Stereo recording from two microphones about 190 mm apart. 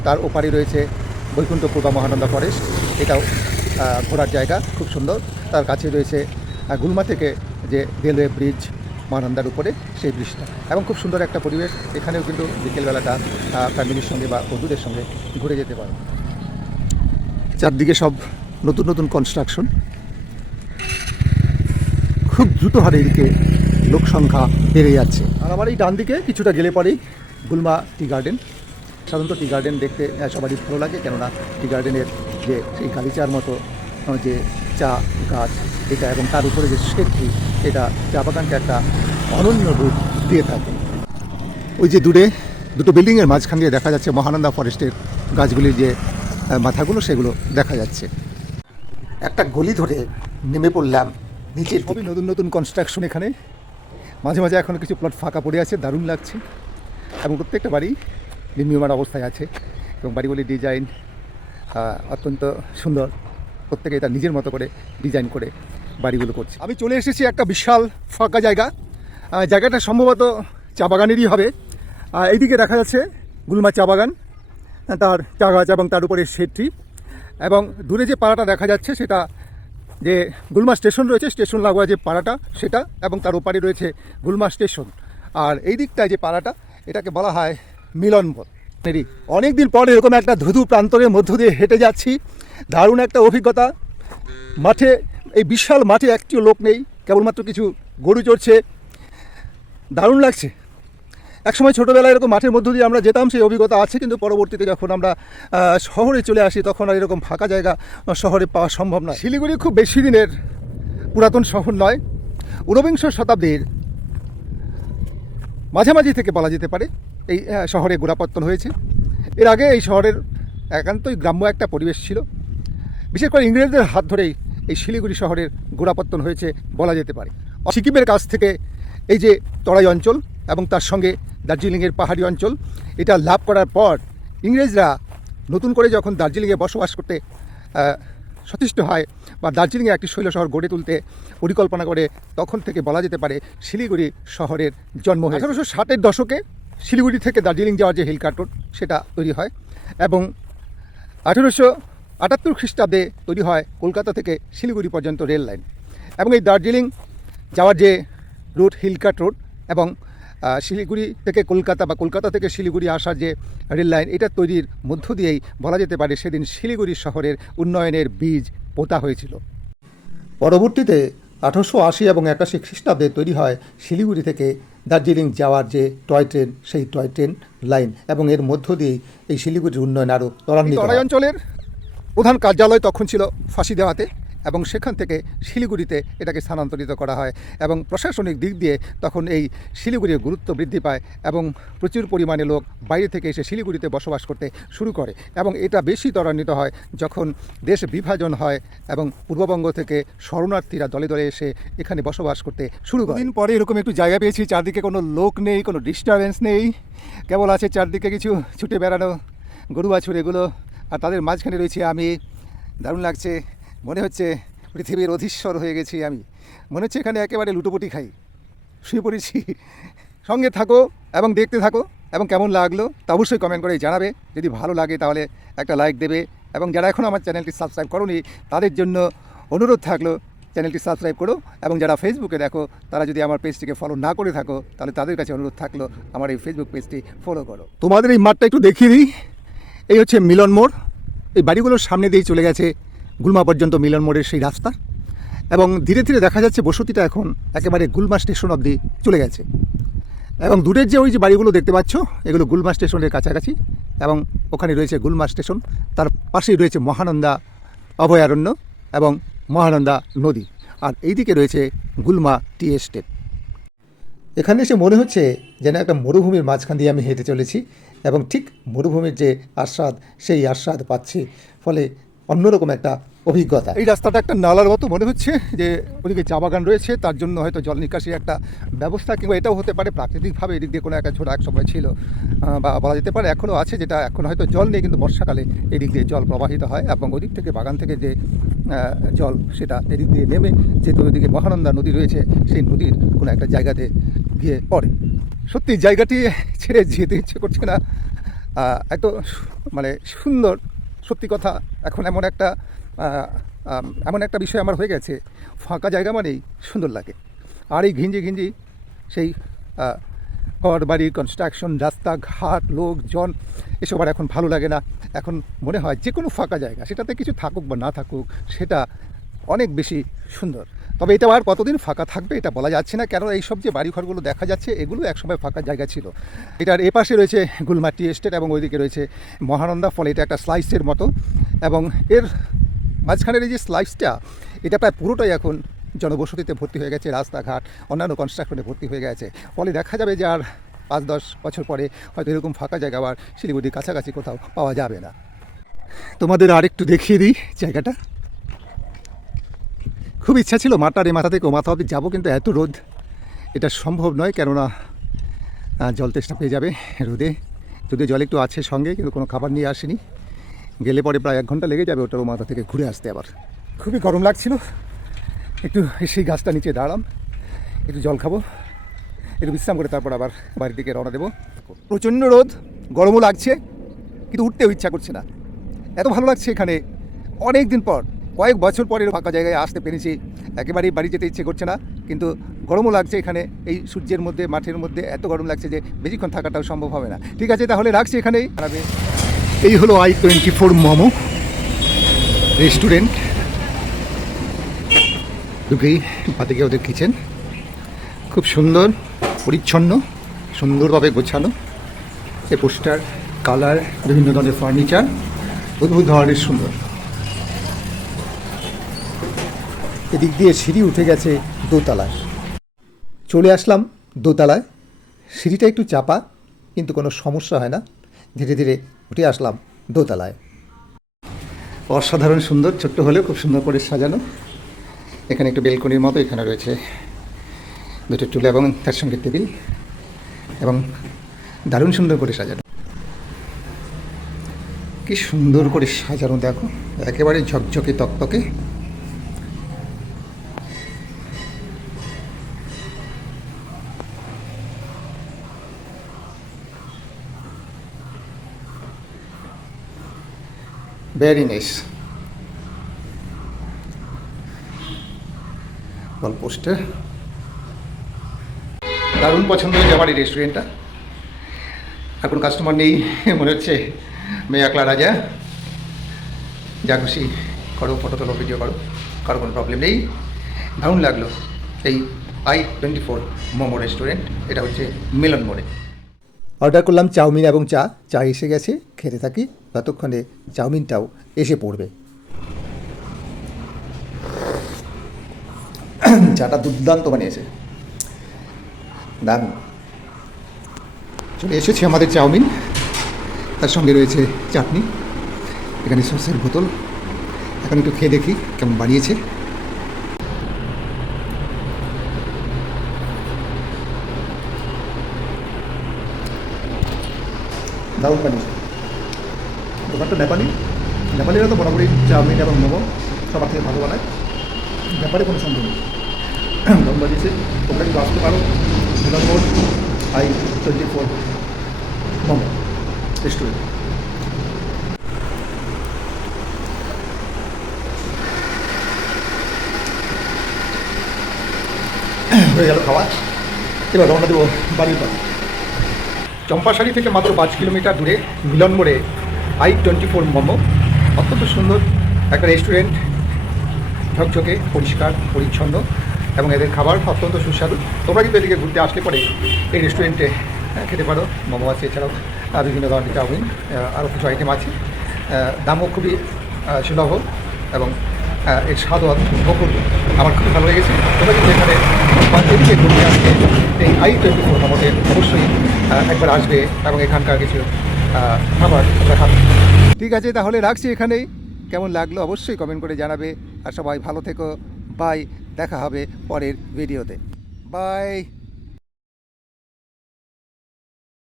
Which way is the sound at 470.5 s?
10° right (ahead or behind).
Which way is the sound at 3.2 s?
60° left (ahead or behind).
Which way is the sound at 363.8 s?
10° right (ahead or behind).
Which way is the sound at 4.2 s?
Centre (ahead or behind).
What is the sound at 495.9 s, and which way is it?
Speech, 5° left (ahead or behind).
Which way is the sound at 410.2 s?
Centre (ahead or behind).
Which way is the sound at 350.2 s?
Centre (ahead or behind).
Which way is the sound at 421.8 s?
Centre (ahead or behind).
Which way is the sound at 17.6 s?
Centre (ahead or behind).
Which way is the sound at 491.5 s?
Centre (ahead or behind).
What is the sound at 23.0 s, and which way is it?
Speech, 60° right (ahead or behind).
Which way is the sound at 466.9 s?
15° right (ahead or behind).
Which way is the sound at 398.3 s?
5° right (ahead or behind).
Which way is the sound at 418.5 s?
Centre (ahead or behind).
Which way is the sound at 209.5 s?
5° right (ahead or behind).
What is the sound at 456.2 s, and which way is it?
Speech, centre (ahead or behind).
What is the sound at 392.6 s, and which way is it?
Speech, centre (ahead or behind).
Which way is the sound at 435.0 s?
Centre (ahead or behind).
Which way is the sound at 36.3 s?
Centre (ahead or behind).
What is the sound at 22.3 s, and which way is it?
Speech, 5° left (ahead or behind).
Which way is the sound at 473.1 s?
15° left (ahead or behind).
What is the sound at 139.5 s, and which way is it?
Speech, 5° right (ahead or behind).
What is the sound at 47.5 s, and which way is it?
Speech, 5° left (ahead or behind).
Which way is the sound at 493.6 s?
Centre (ahead or behind).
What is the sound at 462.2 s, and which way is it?
A man's voice, 15° right (ahead or behind).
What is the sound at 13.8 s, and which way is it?
Speech, 55° left (ahead or behind).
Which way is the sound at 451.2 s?
Centre (ahead or behind).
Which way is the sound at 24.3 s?
Centre (ahead or behind).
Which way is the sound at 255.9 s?
Centre (ahead or behind).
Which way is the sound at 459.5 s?
15° right (ahead or behind).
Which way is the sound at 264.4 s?
Centre (ahead or behind).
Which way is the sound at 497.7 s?
5° left (ahead or behind).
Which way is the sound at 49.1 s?
Centre (ahead or behind).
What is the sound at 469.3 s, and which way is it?
Speech, 10° right (ahead or behind).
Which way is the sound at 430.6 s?
Centre (ahead or behind).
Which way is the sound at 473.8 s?
10° right (ahead or behind).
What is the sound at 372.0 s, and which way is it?
Speech, centre (ahead or behind).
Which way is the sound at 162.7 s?
5° right (ahead or behind).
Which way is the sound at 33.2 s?
Centre (ahead or behind).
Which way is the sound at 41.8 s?
Centre (ahead or behind).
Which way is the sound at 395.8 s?
5° right (ahead or behind).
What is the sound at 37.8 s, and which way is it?
Speech, centre (ahead or behind).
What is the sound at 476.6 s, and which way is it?
Speech, centre (ahead or behind).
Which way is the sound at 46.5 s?
Centre (ahead or behind).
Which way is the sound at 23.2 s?
55° right (ahead or behind).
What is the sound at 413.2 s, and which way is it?
Speech, centre (ahead or behind).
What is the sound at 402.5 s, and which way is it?
A man's voice, 10° right (ahead or behind).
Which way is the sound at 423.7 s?
15° left (ahead or behind).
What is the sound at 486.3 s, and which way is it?
Speech, 5° right (ahead or behind).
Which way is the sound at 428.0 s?
5° right (ahead or behind).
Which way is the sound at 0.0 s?
5° right (ahead or behind).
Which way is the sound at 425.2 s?
Centre (ahead or behind).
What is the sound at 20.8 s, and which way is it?
Motorcycle, 60° right (ahead or behind).